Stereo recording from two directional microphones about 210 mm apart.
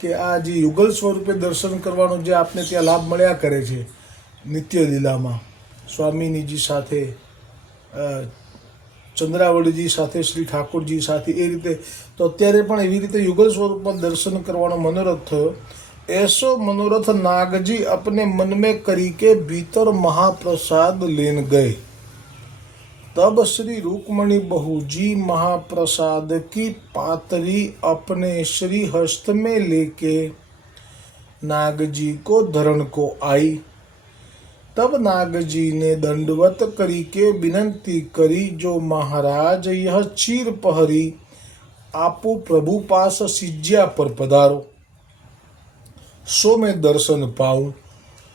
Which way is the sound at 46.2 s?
20° right (ahead or behind).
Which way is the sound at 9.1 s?
15° right (ahead or behind).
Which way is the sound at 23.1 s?
20° right (ahead or behind).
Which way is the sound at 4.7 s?
15° right (ahead or behind).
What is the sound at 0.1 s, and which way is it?
A man's voice, 15° right (ahead or behind).